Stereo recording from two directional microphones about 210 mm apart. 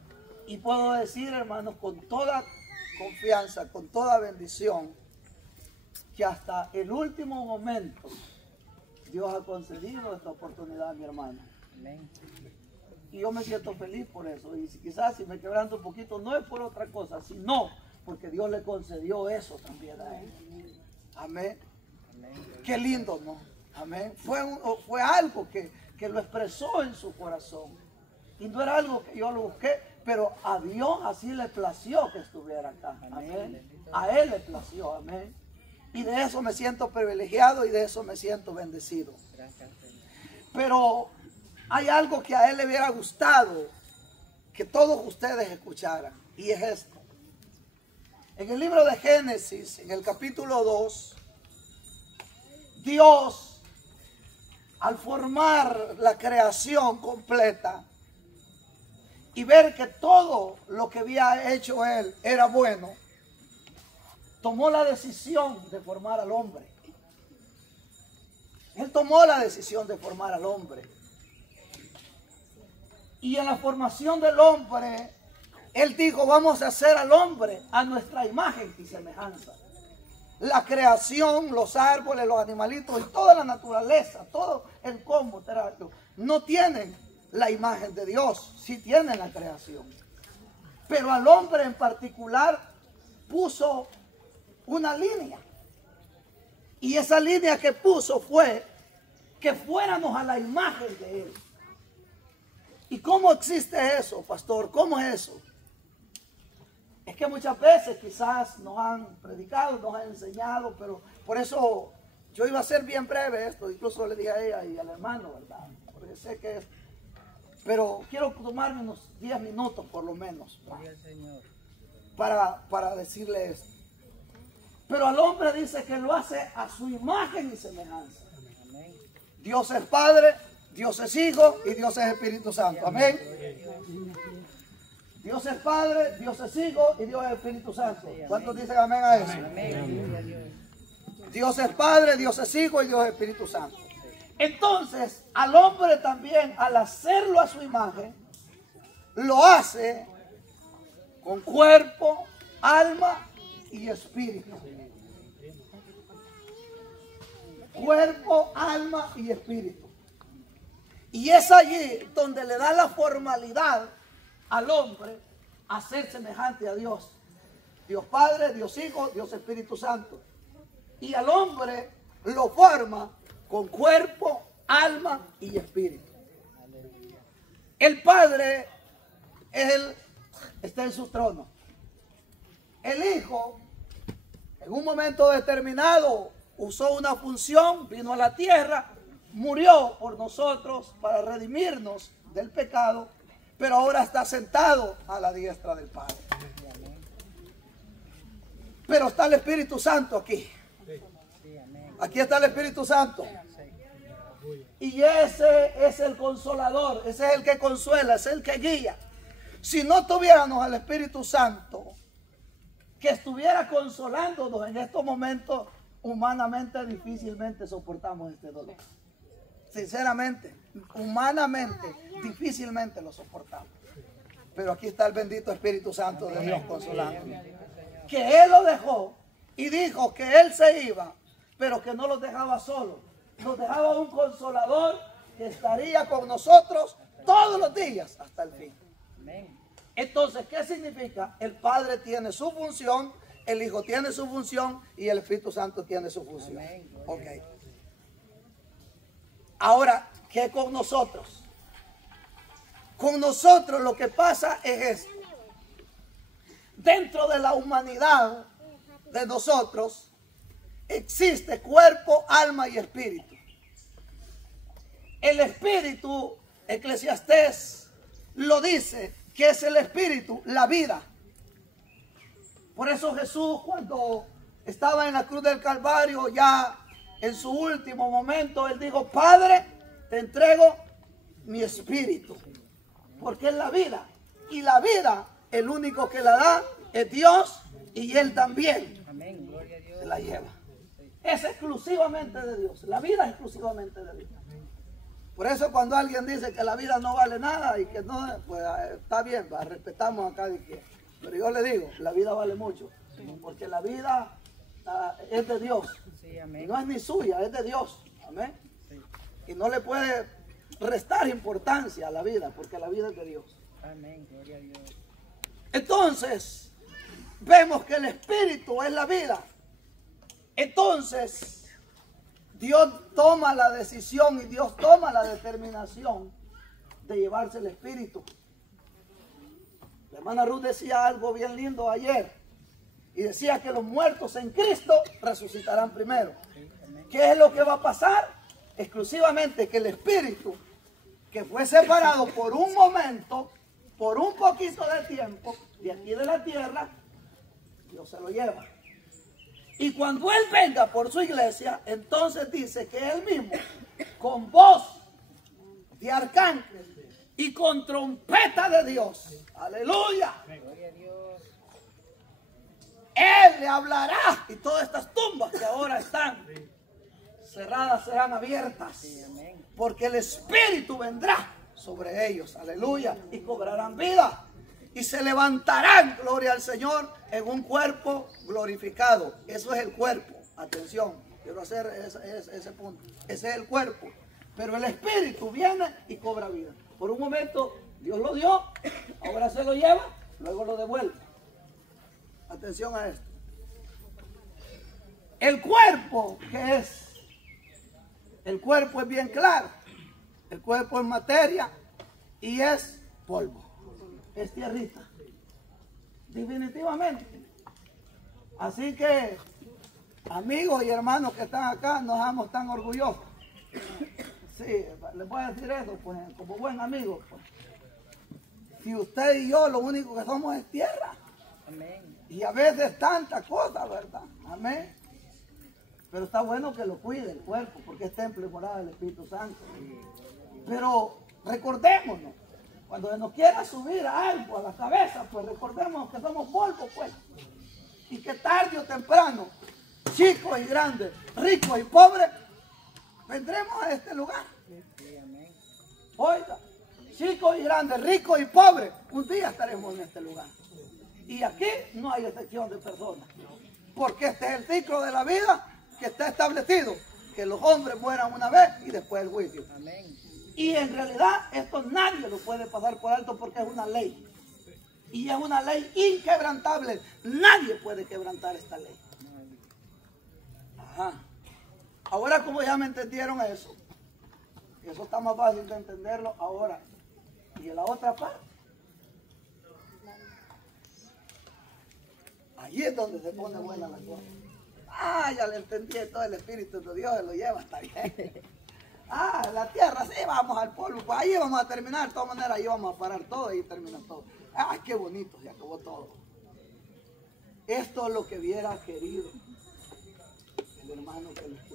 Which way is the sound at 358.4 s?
5° left (ahead or behind).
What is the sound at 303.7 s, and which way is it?
A man's voice, centre (ahead or behind).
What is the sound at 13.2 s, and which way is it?
A man's voice, 5° left (ahead or behind).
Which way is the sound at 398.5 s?
10° left (ahead or behind).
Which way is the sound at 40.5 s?
5° left (ahead or behind).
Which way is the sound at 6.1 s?
5° left (ahead or behind).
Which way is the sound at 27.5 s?
10° right (ahead or behind).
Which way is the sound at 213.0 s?
Centre (ahead or behind).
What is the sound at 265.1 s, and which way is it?
A man's voice, centre (ahead or behind).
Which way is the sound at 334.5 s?
10° left (ahead or behind).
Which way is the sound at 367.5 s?
Centre (ahead or behind).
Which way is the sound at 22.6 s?
Centre (ahead or behind).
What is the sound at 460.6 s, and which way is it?
A woman's voice, centre (ahead or behind).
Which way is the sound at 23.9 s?
Centre (ahead or behind).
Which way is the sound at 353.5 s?
55° right (ahead or behind).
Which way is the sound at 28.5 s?
Centre (ahead or behind).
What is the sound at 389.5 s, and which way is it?
A man's voice, 15° left (ahead or behind).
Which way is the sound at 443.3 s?
10° left (ahead or behind).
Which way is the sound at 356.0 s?
15° left (ahead or behind).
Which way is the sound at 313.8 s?
50° right (ahead or behind).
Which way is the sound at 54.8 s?
Centre (ahead or behind).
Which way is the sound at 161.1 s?
Centre (ahead or behind).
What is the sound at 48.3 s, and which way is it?
A man's voice, centre (ahead or behind).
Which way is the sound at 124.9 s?
10° left (ahead or behind).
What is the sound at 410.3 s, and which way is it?
Speech, 10° left (ahead or behind).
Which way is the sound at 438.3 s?
5° left (ahead or behind).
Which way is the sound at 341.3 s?
10° left (ahead or behind).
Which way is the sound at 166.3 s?
5° right (ahead or behind).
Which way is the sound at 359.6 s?
5° left (ahead or behind).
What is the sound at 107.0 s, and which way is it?
Speech, 5° left (ahead or behind).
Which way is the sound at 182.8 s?
Centre (ahead or behind).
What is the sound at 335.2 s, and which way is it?
A man's voice, 15° left (ahead or behind).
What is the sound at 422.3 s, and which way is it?
Speech, 5° left (ahead or behind).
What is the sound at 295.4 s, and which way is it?
A man's voice, 5° left (ahead or behind).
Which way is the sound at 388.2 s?
20° left (ahead or behind).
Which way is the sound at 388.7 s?
50° right (ahead or behind).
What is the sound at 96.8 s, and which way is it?
Speech, 5° left (ahead or behind).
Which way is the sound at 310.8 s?
Centre (ahead or behind).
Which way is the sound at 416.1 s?
15° left (ahead or behind).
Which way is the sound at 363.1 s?
Centre (ahead or behind).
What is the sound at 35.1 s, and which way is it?
Speech, 5° left (ahead or behind).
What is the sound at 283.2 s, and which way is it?
A man's voice, 5° left (ahead or behind).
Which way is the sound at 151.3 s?
Centre (ahead or behind).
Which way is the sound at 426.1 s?
10° left (ahead or behind).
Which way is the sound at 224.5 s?
Centre (ahead or behind).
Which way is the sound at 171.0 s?
Centre (ahead or behind).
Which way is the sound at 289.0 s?
50° right (ahead or behind).